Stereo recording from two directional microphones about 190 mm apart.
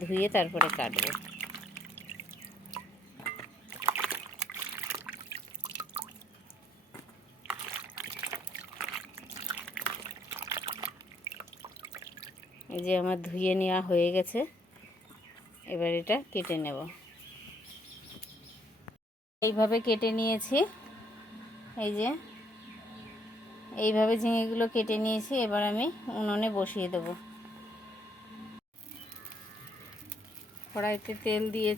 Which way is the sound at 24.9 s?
5° left (ahead or behind).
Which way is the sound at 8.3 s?
15° right (ahead or behind).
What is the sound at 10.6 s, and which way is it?
Trickle, 25° right (ahead or behind).